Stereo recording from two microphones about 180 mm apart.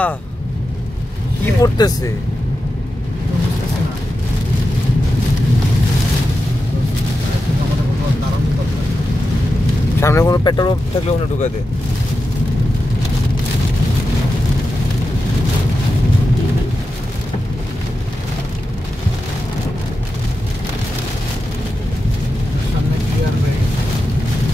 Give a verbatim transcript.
কি পড়তেছে সামনে কোনো পেট্রোল থাকলে ওখানে ঢুকাই দে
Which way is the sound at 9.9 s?
15° left (ahead or behind).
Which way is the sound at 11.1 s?
40° left (ahead or behind).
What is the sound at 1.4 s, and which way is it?
Speech, 20° left (ahead or behind).